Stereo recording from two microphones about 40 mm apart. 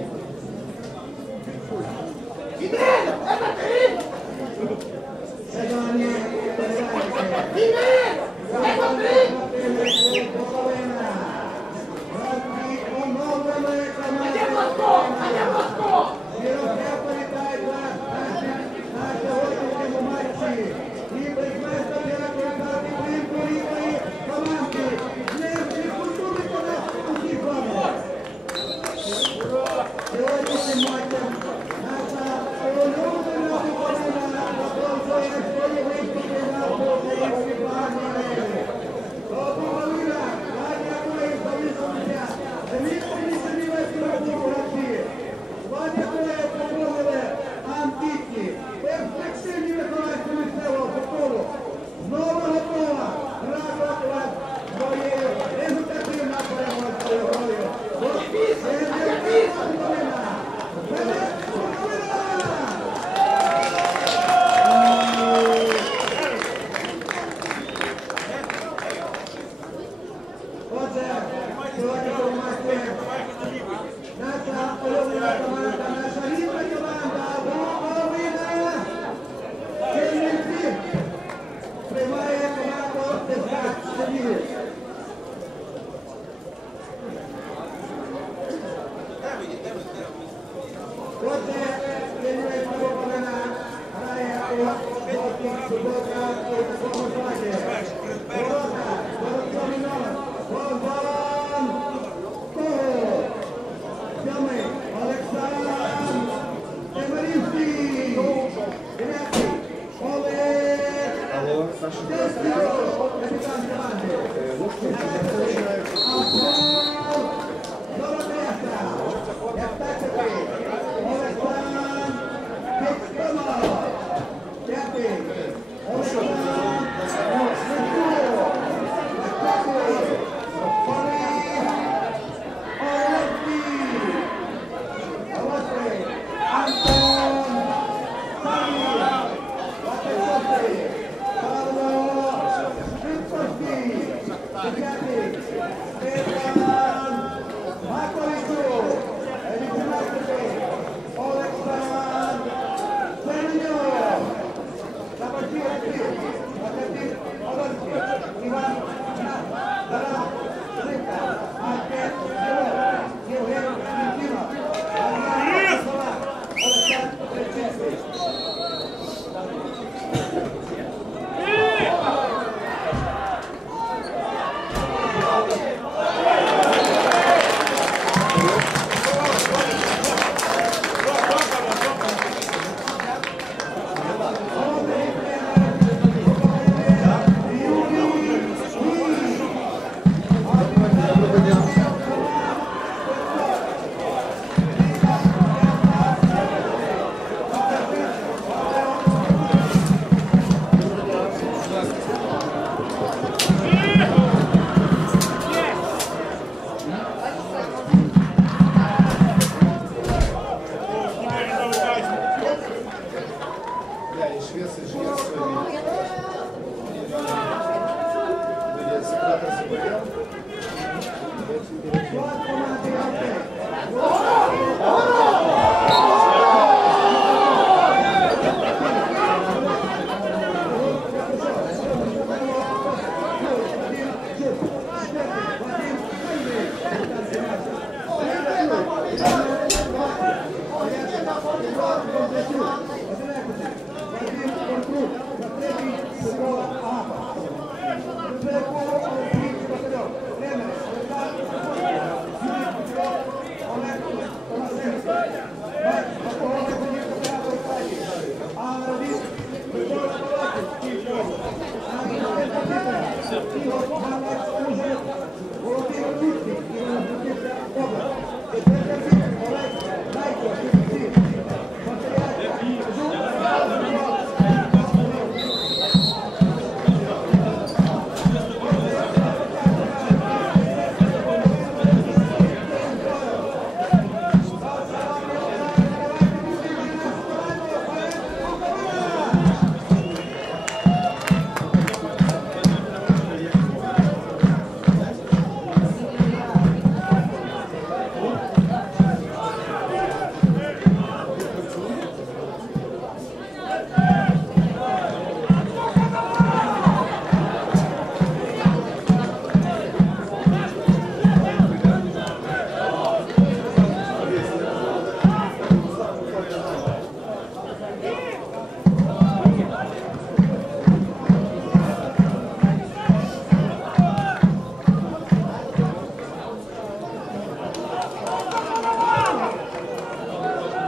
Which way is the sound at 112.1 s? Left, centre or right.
Centre.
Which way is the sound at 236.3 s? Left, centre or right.
Centre.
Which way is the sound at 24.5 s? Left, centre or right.
Centre.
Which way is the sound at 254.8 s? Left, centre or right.
Centre.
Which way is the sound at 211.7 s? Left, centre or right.
Centre.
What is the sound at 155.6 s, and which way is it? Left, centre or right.
Chatter, centre.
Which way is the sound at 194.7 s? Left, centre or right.
Centre.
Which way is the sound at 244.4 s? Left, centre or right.
Centre.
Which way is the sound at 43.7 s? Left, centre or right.
Centre.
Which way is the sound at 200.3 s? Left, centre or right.
Centre.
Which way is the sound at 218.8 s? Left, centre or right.
Centre.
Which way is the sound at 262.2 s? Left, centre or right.
Centre.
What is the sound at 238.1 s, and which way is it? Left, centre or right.
Music, centre.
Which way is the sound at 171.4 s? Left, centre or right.
Centre.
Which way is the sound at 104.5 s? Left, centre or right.
Centre.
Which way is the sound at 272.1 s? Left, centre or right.
Centre.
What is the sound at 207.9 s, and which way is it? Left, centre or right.
Music, centre.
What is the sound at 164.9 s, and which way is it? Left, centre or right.
Run, centre.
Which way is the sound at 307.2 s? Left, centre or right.
Centre.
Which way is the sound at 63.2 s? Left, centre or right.
Centre.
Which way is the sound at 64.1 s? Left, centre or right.
Centre.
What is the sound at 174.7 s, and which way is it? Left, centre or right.
Chatter, centre.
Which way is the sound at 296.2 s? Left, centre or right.
Centre.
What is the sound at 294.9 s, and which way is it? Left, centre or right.
Music, right.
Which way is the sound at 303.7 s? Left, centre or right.
Centre.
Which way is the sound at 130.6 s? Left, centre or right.
Centre.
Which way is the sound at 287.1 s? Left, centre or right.
Centre.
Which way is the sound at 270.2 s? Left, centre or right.
Centre.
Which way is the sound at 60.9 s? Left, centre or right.
Centre.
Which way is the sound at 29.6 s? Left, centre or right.
Centre.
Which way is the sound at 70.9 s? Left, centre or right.
Centre.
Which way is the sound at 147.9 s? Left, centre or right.
Centre.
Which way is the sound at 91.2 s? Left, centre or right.
Centre.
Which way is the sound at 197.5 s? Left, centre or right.
Centre.